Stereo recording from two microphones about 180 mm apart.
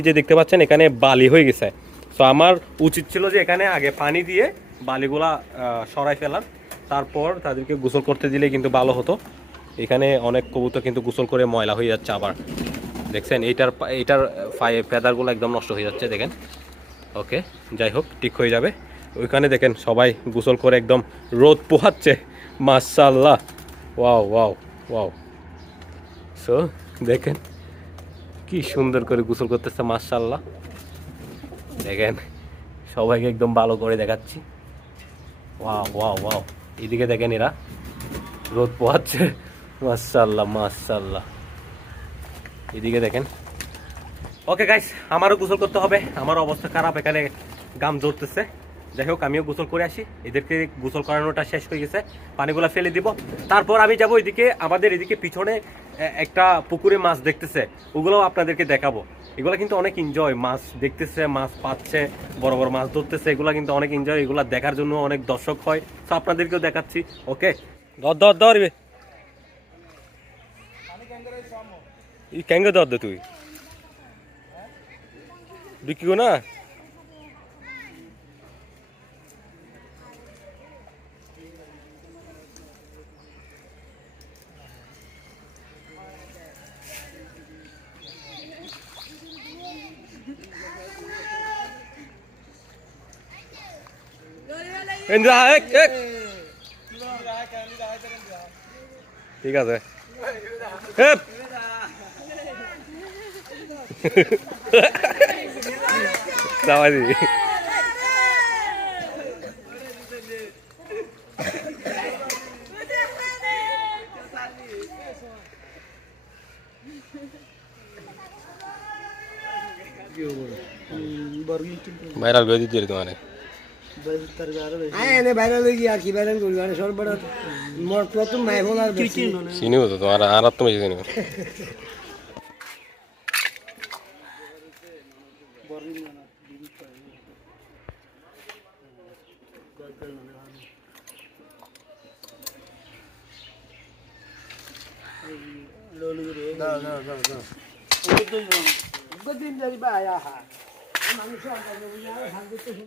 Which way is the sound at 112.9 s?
65° right (ahead or behind).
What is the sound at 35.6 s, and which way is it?
A man's voice, 15° right (ahead or behind).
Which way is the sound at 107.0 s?
60° right (ahead or behind).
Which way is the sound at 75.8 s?
Centre (ahead or behind).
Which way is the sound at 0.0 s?
5° right (ahead or behind).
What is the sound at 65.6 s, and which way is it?
Speech, 10° right (ahead or behind).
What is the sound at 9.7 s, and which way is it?
Speech, 10° right (ahead or behind).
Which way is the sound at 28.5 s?
5° right (ahead or behind).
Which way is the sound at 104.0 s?
Centre (ahead or behind).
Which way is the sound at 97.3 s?
40° left (ahead or behind).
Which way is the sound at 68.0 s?
Centre (ahead or behind).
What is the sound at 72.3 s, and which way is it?
A man's voice, centre (ahead or behind).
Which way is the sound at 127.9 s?
Centre (ahead or behind).